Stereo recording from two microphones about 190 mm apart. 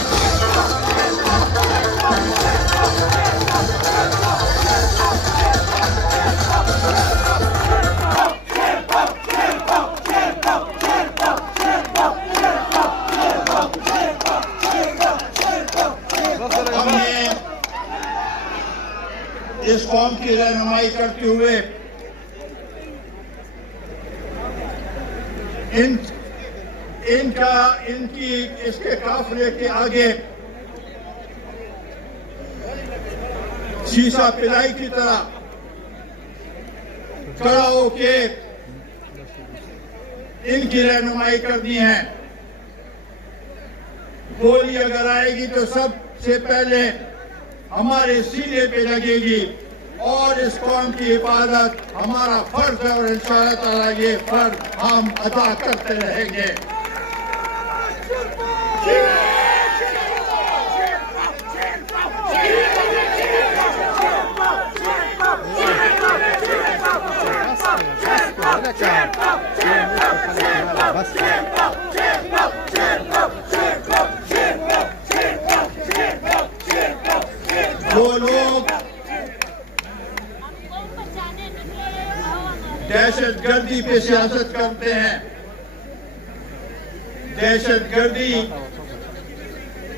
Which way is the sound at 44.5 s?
50° left (ahead or behind).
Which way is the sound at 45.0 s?
50° left (ahead or behind).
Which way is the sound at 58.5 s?
60° left (ahead or behind).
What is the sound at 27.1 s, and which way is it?
A man's voice, 50° left (ahead or behind).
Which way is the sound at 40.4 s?
50° left (ahead or behind).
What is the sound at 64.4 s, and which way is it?
Crowd, 25° left (ahead or behind).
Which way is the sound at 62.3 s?
45° left (ahead or behind).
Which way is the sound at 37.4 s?
55° left (ahead or behind).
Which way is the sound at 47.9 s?
50° left (ahead or behind).